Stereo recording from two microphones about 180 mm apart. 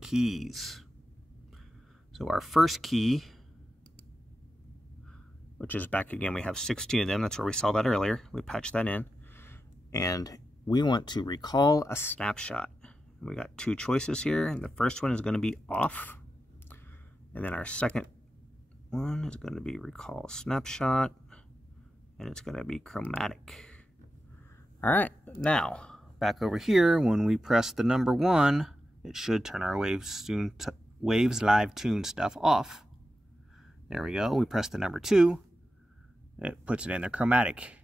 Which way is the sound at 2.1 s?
Centre (ahead or behind).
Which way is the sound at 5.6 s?
10° left (ahead or behind).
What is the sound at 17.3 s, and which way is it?
Speech, 10° left (ahead or behind).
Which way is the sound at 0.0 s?
5° right (ahead or behind).